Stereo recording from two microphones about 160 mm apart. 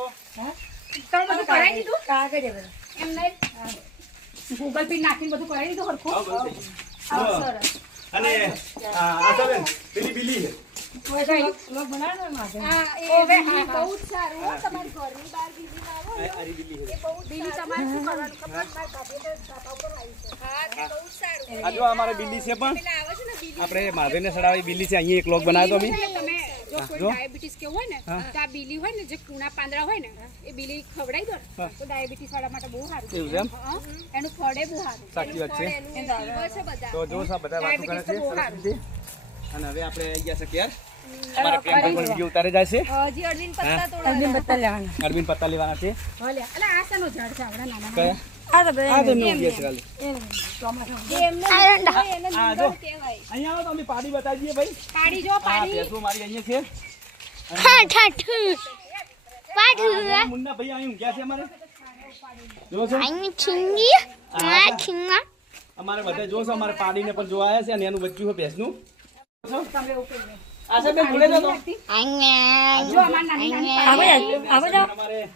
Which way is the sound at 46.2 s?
55° right (ahead or behind).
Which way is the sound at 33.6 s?
65° left (ahead or behind).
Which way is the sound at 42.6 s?
25° left (ahead or behind).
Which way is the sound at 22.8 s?
75° left (ahead or behind).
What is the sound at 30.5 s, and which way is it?
Speech, 90° left.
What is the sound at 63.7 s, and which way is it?
A child's voice, 5° left (ahead or behind).